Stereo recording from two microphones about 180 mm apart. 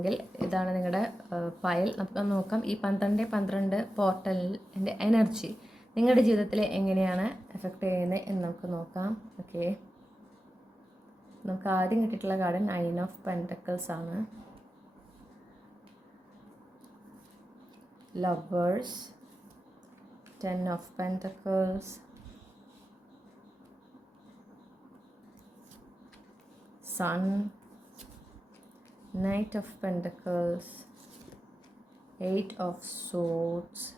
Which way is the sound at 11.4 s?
10° right (ahead or behind).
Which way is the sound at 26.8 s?
10° right (ahead or behind).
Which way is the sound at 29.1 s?
10° right (ahead or behind).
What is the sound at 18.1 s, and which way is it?
Speech, 20° right (ahead or behind).